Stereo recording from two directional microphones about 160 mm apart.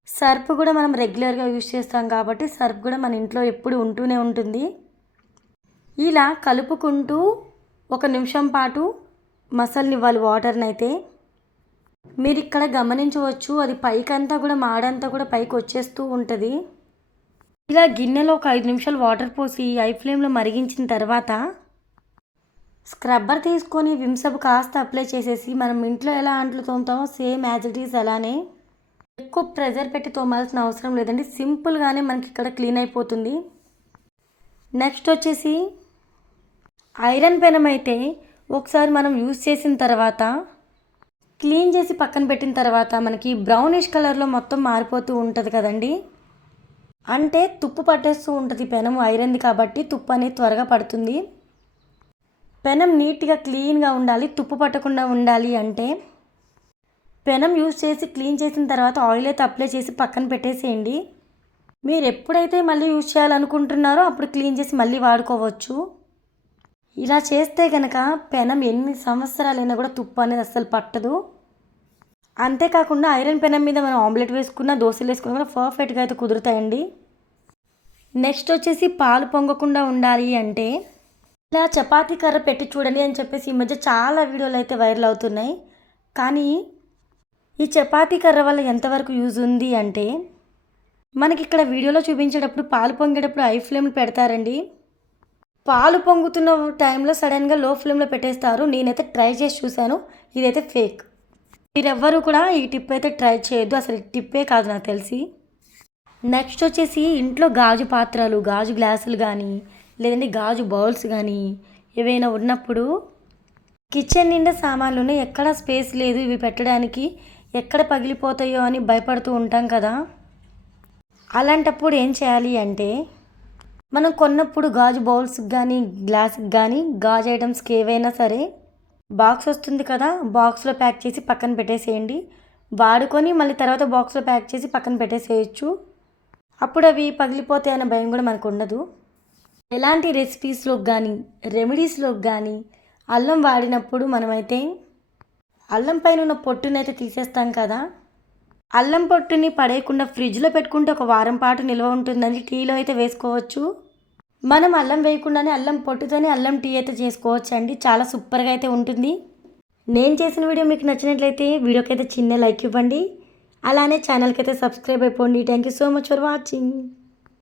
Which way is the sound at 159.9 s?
15° left (ahead or behind).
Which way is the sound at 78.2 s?
20° left (ahead or behind).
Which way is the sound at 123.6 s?
20° left (ahead or behind).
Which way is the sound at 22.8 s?
20° left (ahead or behind).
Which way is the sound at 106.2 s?
15° left (ahead or behind).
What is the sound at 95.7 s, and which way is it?
A woman's voice, 20° left (ahead or behind).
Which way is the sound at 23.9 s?
15° left (ahead or behind).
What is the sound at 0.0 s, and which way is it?
A woman's voice, 15° left (ahead or behind).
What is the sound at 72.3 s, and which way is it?
Speech, 15° left (ahead or behind).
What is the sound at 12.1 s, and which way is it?
A woman's voice, 15° left (ahead or behind).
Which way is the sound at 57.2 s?
15° left (ahead or behind).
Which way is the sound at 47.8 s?
20° left (ahead or behind).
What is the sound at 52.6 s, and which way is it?
Speech, 20° left (ahead or behind).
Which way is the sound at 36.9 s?
20° left (ahead or behind).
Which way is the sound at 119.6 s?
15° left (ahead or behind).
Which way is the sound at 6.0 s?
15° left (ahead or behind).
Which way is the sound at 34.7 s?
15° left (ahead or behind).